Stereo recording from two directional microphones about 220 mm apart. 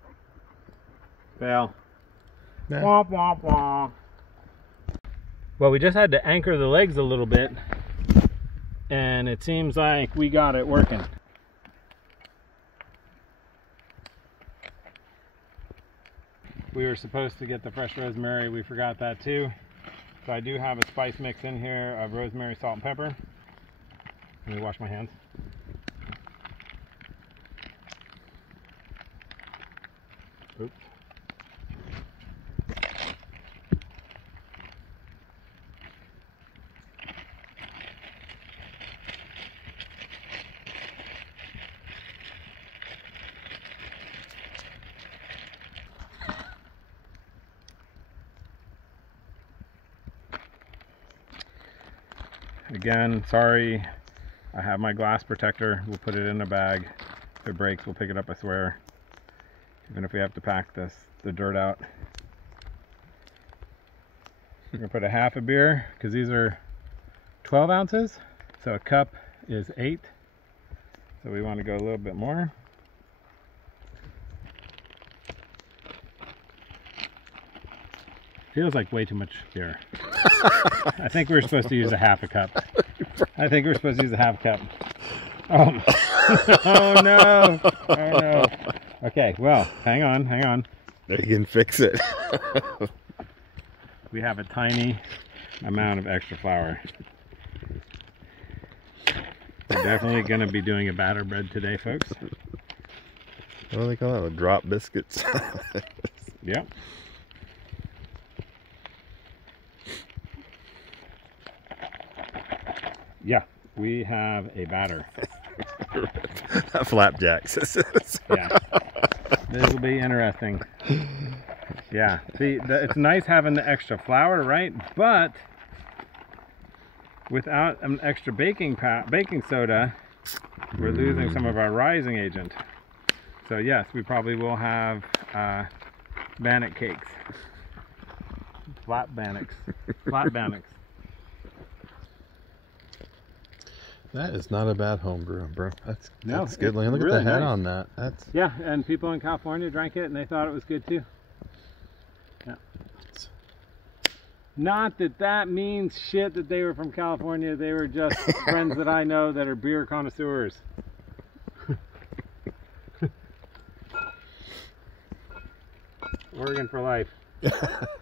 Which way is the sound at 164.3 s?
10° right (ahead or behind).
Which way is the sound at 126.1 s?
30° right (ahead or behind).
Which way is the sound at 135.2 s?
45° right (ahead or behind).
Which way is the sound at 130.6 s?
30° right (ahead or behind).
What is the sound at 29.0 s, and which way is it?
Vehicle, 40° right (ahead or behind).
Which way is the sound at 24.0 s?
40° right (ahead or behind).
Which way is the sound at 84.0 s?
30° right (ahead or behind).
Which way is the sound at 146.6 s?
15° right (ahead or behind).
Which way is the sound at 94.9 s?
35° right (ahead or behind).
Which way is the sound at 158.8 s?
20° right (ahead or behind).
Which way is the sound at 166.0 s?
30° right (ahead or behind).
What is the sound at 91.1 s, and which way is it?
Speech, 15° right (ahead or behind).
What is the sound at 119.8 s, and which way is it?
Speech, 50° right (ahead or behind).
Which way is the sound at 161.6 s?
20° right (ahead or behind).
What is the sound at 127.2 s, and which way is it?
Speech, 35° right (ahead or behind).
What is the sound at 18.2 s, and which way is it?
Speech, 15° right (ahead or behind).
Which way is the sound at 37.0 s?
35° right (ahead or behind).